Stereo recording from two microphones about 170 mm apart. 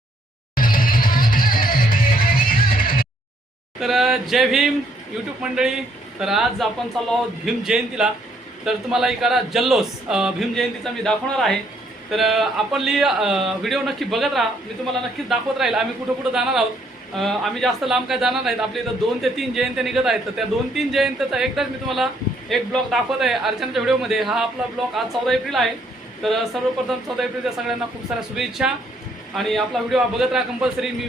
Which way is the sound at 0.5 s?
55° left (ahead or behind).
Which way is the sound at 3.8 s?
Centre (ahead or behind).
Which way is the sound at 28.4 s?
Centre (ahead or behind).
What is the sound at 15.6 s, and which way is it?
Speech, 5° right (ahead or behind).